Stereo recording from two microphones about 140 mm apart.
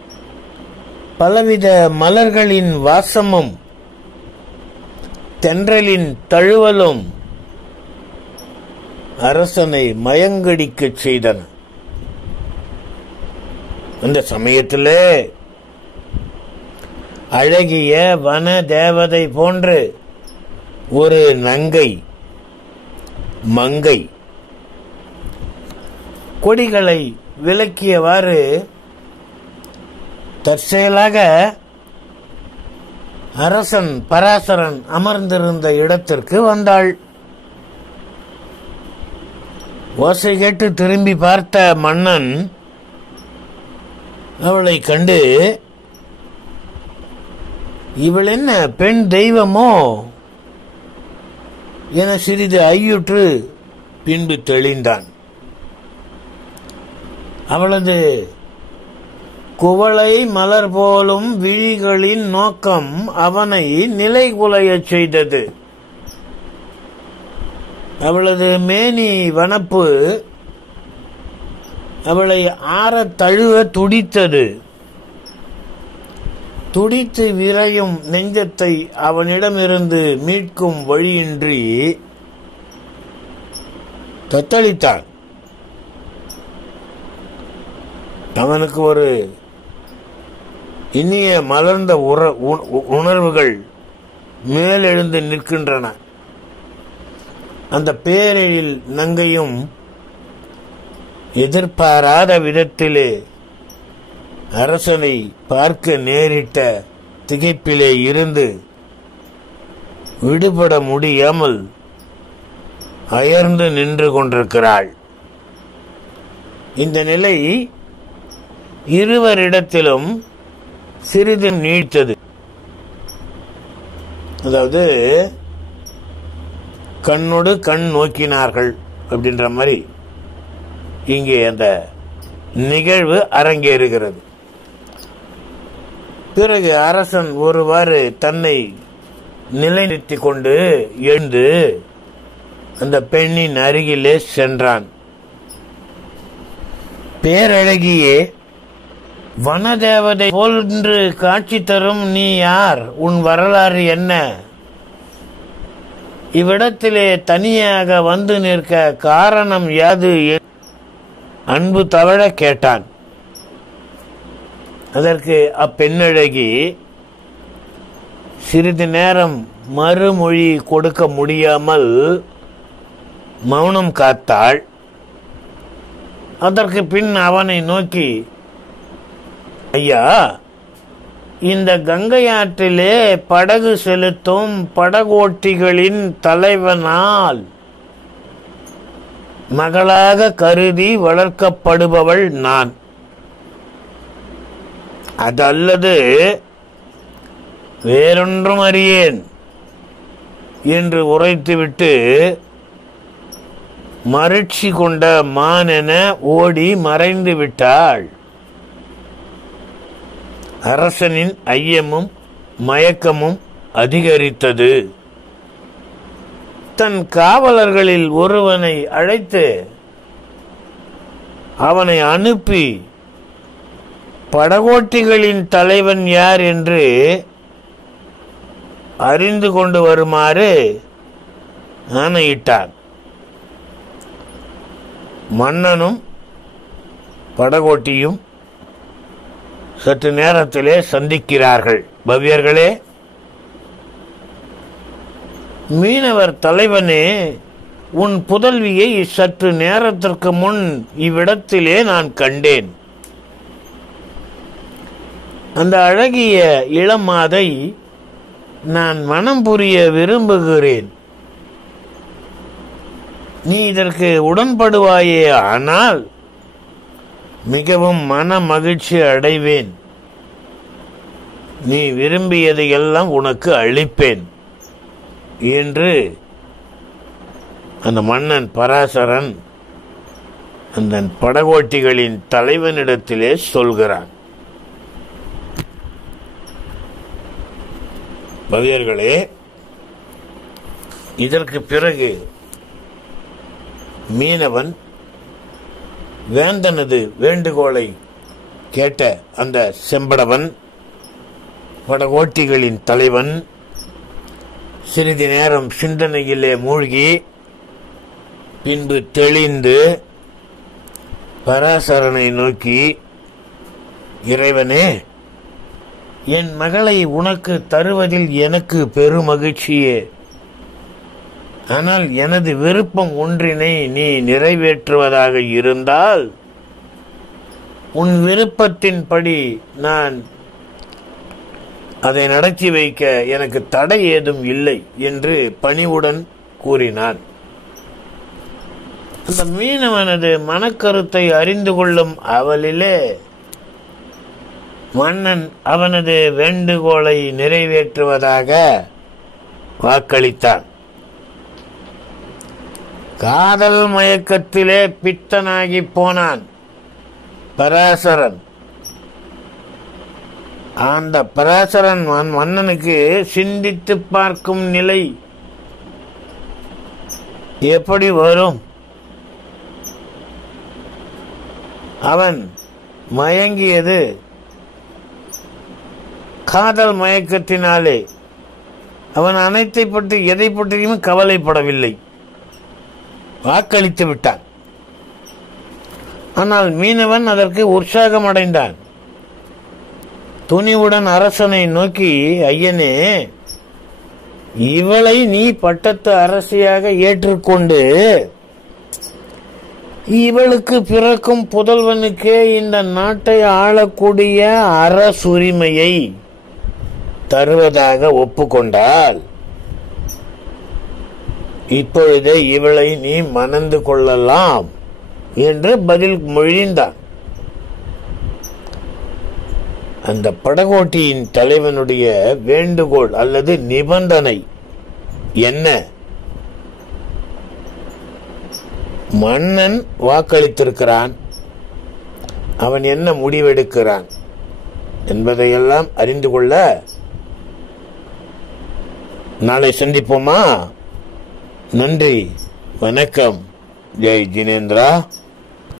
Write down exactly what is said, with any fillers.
பலவித மலர்களின் வாசமும் தென்றலின் தழுவலும் அரசனை மயங்கடிக்க செய்தன. அந்த சமயத்தில் அழகிய வன தேவதை போன்று ஒரு நங்கை மங்கை கொடிகளை விலக்கியவாறு தற்செயலாக அரசன் பராசரன் அமர்ந்திருந்த இடத்திற்கு வந்தாள். ஓசை கேட்டு திரும்பி பார்த்த மன்னன் அவளை கண்டு, இவள் என்ன பெண் தெய்வமோ என சிறிது ஐயுற்று பின்பு தெளிந்தான். அவளது குவளை மலர் போலும் விழிகளின் நோக்கம் அவனை நிலைகுலைய செய்தது. அவளது மேனி வனப்பு அவளை ஆற தழுவ துடித்தது. துடித்து விரையும் நெஞ்சத்தை அவனிடமிருந்து மீட்கும் வழியின்றி தத்தளித்தான். அவனுக்கு ஒரு இனிய மலர்ந்த உணர்வுகள் மேலெழுந்து நிற்கின்றன. அந்த பேரெழில் நங்கையும் எதிர்பாராத விதத்திலே அரசனை பார்க்க நேரிட்ட திகைப்பிலே இருந்து விடுபட முடியாமல் அயர்ந்து நின்று கொண்டிருக்கிறாள். இந்த நிலை இருவரிடத்திலும் சிறிது நீடித்தது. அதாவது கண்ணோடு கண் நோக்கினார்கள் அப்படின்ற மாதிரி இங்கே அந்த நிகழ்வு அரங்கேறுகிறது. பிறகு அரசன் ஒருவாறு தன்னை நிலைநிறுத்தி கொண்டு எழுந்து அந்த பெண்ணின் அருகிலே சென்றான். பேரழகியே, வனதேவதை போன்று காட்சி தரும் நீ யார்? உன் வரலாறு என்ன? இவ்விடத்திலே தனியாக வந்து நிற்க காரணம் யாது? அன்பு தவழ கேட்டான். அதற்கு அப்பெண்ணழகி சிறிது நேரம் மறுமொழி கொடுக்க முடியாமல் மௌனம் காத்தாள். அதற்கு பின் அவனை நோக்கி, ஐயா, இந்த கங்கை ஆற்றிலே படகு செலுத்தும் படகோட்டிகளின் தலைவனால் மகளாக கருதி வளர்க்கப்படுபவள் நான். அதல்லது வேறொன்றும் அறியேன் என்று உரைத்துவிட்டு மகிழ்ச்சி கொண்ட மானென ஓடி மறைந்து விட்டாள். அரசனின் ஐயமும் மயக்கமும் அதிகரித்தது. தன் காவலர்களில் ஒருவனை அழைத்து அவனை அனுப்பி படகோட்டிகளின் தலைவன் யார் என்று அறிந்து கொண்டு வருமாறு ஆணையிட்டார். மன்னனும் படகோட்டியும் சற்று நேரத்திலே சந்திக்கிறார்கள். பவ்யர்களே, மீனவர் தலைவனே, உன் புதல்வியை சற்று நேரத்திற்கு முன் இவ்விடத்திலே நான் கண்டேன். அந்த அழகிய இளமாதை நான் மனம் புரிய விரும்புகிறேன். நீ இதற்கு உடன்படுவாயே ஆனால் மிகவும் மன மகிழ்ச்சி அடைவேன். நீ விரும்பியதை எல்லாம் உனக்கு அளிப்பேன் என்று அந்த மன்னன் பராசரன் அந்த படகோட்டிகளின் தலைவனிடத்திலே சொல்கிறான். பவ்யர்களே, இதற்கு பிறகு மீனவன் வேந்தனது வேண்டுகோளை கேட்ட அந்த செம்படவன் படகோட்டிகளின் தலைவன் சிறிது நேரம் சிந்தனையிலே மூழ்கி பின்பு தெளிந்து பராசரனை நோக்கி, இறைவனே, என் மகளை உனக்கு தருவதில் எனக்கு பெருமகிழ்ச்சியே. ஆனால் எனது விருப்பம் ஒன்றினை நீ நிறைவேற்றுவதாக இருந்தால் உன் விருப்பத்தின்படி நான் அதை நடத்தி வைக்க எனக்கு தடை ஏதும் இல்லை என்று பணிவுடன் கூறினான். அந்த மீனவனது மனக்கருத்தை அறிந்து கொள்ளும் அவளிலே மன்னன் அவனது வேண்டுகோளை நிறைவேற்றுவதாக வாக்களித்தான். காதல் மயக்கத்திலே பித்தனாகி போனான் பராசரன். அந்த பராசரன் மன்னனுக்கு சிந்தித்து பார்க்கும் நிலை எப்படி வரும்? அவன் மயங்கியது காதல் மயக்கத்தினாலே. அவன் அனைத்தை பற்றி எதை பற்றியும் கவலைப்படவில்லை, வாக்களித்து விட்டான். ஆனால் மீனவன் அதற்கு உற்சாகம் அடைந்தான். துணிவுடன் அரசனை நோக்கி, ஐயனே, இவளை நீ பட்டத்து அரசியாக ஏற்றுக்கொண்டு இவளுக்கு பிறக்கும் புதல்வனுக்கே இந்த நாட்டை ஆளக்கூடிய அரசுரிமையை தருவதாக ஒப்புக்கொண்டால் இப்பொழுதே இவளை நீ மணந்து கொள்ளலாம் என்று பதில் மொழிந்தான். அந்த படகோட்டியின் தலைவனுடைய வேண்டுகோள் அல்லது நிபந்தனை என்ன? மன்னன் வாக்களித்திருக்கிறான், அவன் என்ன முடிவெடுக்கிறான் என்பதையெல்லாம் அறிந்து கொள்ள நாளை சந்திப்போமா? நன்றி, வணக்கம். ஜெய் ஜினேந்திரா.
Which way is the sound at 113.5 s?
10° left (ahead or behind).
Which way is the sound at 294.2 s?
30° left (ahead or behind).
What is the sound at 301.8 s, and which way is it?
A man's voice, 35° left (ahead or behind).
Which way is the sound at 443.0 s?
45° left (ahead or behind).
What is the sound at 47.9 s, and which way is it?
A man's voice, 35° left (ahead or behind).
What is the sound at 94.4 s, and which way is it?
A man's voice, 20° left (ahead or behind).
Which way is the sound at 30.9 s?
5° left (ahead or behind).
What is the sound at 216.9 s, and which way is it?
Speech, 5° left (ahead or behind).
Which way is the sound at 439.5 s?
35° left (ahead or behind).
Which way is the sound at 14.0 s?
30° left (ahead or behind).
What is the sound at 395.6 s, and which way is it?
A man's voice, 15° left (ahead or behind).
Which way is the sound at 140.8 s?
10° left (ahead or behind).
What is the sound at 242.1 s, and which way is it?
Speech, 5° left (ahead or behind).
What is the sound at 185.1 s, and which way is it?
Speech, 10° right (ahead or behind).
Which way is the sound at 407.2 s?
20° left (ahead or behind).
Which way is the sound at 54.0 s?
40° left (ahead or behind).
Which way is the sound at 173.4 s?
Centre (ahead or behind).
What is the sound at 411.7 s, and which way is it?
A man's voice, 20° left (ahead or behind).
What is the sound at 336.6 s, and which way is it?
A man's voice, 15° left (ahead or behind).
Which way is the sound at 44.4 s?
35° left (ahead or behind).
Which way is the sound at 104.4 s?
35° left (ahead or behind).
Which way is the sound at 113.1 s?
30° left (ahead or behind).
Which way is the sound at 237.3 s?
25° left (ahead or behind).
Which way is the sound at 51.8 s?
30° left (ahead or behind).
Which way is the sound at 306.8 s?
40° left (ahead or behind).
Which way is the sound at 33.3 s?
30° left (ahead or behind).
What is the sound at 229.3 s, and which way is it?
Speech, centre (ahead or behind).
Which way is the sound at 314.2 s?
40° left (ahead or behind).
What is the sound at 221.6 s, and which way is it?
Speech, 15° left (ahead or behind).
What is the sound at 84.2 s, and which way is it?
Speech, 35° left (ahead or behind).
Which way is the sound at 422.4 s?
15° left (ahead or behind).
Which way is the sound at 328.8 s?
10° left (ahead or behind).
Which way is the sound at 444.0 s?
30° left (ahead or behind).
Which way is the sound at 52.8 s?
20° left (ahead or behind).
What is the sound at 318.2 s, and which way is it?
Speech, 35° left (ahead or behind).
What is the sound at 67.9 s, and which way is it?
A man's voice, 45° left (ahead or behind).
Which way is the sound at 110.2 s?
25° left (ahead or behind).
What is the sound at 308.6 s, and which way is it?
Speech, 40° left (ahead or behind).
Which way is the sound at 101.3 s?
30° left (ahead or behind).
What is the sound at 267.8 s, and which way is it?
A man's voice, centre (ahead or behind).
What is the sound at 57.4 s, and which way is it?
A man's voice, 35° left (ahead or behind).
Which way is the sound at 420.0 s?
20° left (ahead or behind).